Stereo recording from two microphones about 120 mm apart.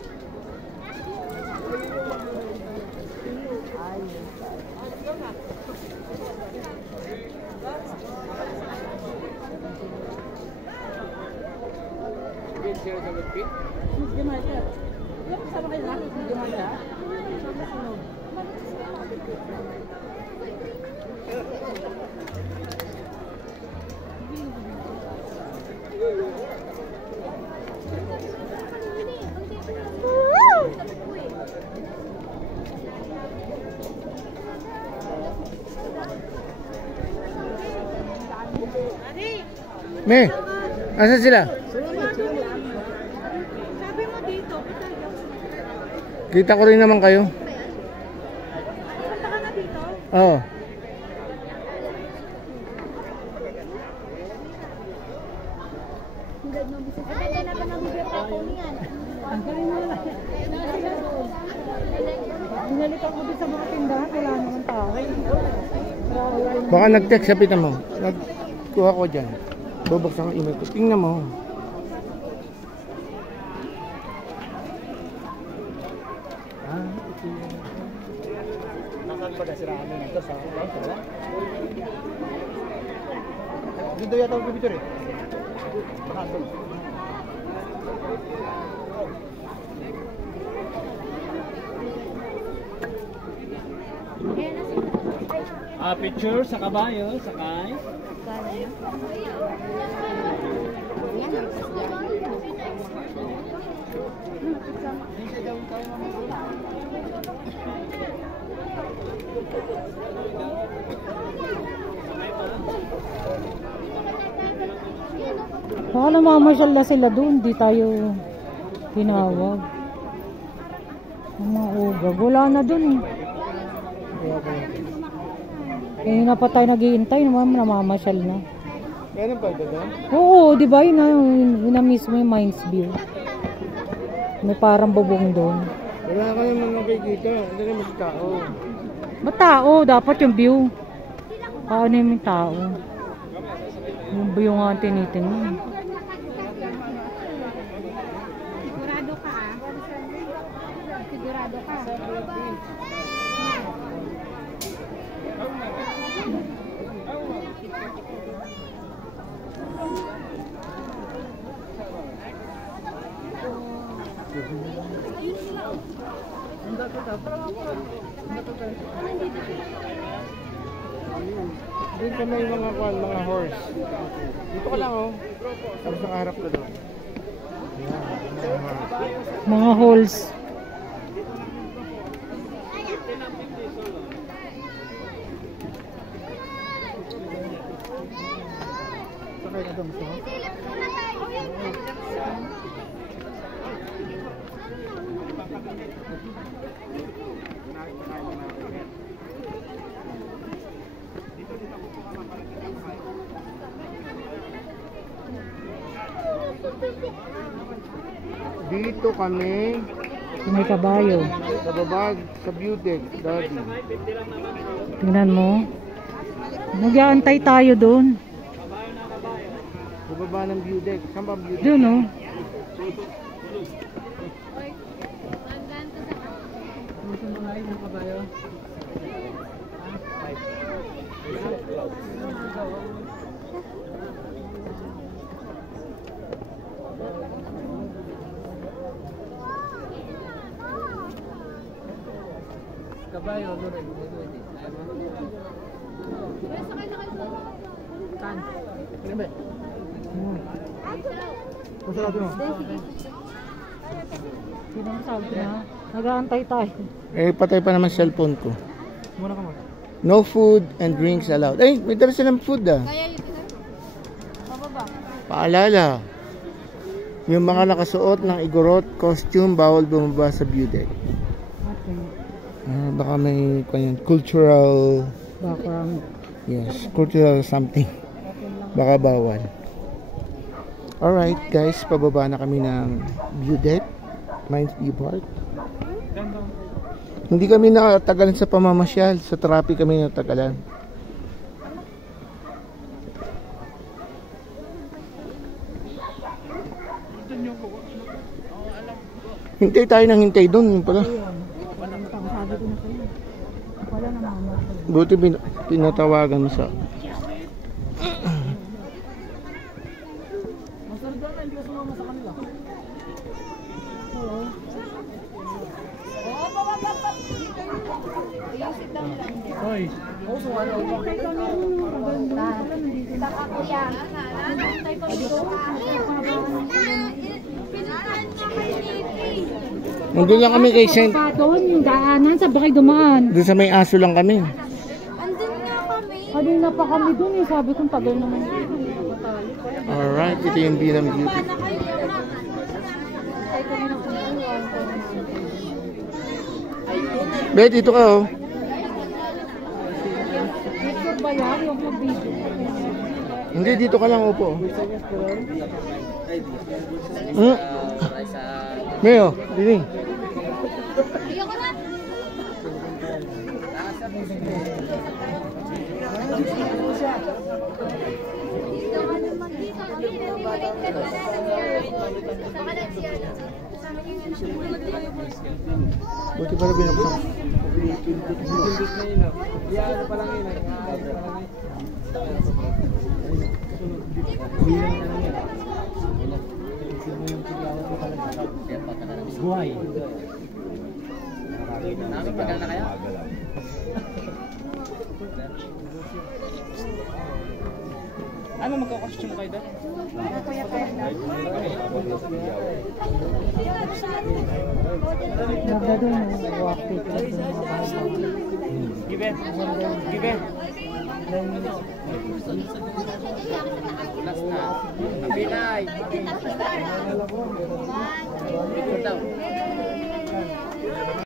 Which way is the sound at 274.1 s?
75° left (ahead or behind).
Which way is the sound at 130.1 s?
45° left (ahead or behind).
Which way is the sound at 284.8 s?
30° left (ahead or behind).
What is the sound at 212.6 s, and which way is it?
Speech, 15° right (ahead or behind).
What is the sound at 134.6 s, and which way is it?
Speech, 45° left (ahead or behind).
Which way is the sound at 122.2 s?
35° left (ahead or behind).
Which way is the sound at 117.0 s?
35° left (ahead or behind).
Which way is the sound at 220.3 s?
10° left (ahead or behind).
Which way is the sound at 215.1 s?
5° right (ahead or behind).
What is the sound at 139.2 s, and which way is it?
Speech, 15° right (ahead or behind).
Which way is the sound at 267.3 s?
20° left (ahead or behind).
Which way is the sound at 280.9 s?
25° left (ahead or behind).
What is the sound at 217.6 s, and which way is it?
Speech, 10° right (ahead or behind).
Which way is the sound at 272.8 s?
45° left (ahead or behind).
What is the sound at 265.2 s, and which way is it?
A man's voice, 15° right (ahead or behind).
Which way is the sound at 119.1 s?
45° left (ahead or behind).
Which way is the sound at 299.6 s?
15° left (ahead or behind).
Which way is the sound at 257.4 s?
25° left (ahead or behind).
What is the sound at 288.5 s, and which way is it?
A man's voice, 20° left (ahead or behind).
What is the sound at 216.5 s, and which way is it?
Speech, 30° right (ahead or behind).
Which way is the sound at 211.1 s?
10° left (ahead or behind).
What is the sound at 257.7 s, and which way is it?
Speech, 45° left (ahead or behind).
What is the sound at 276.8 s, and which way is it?
A man's voice, 80° left.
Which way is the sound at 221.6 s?
5° right (ahead or behind).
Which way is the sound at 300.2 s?
5° left (ahead or behind).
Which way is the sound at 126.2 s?
40° left (ahead or behind).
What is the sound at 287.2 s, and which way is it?
Speech, 25° left (ahead or behind).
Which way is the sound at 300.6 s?
20° right (ahead or behind).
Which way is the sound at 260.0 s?
45° left (ahead or behind).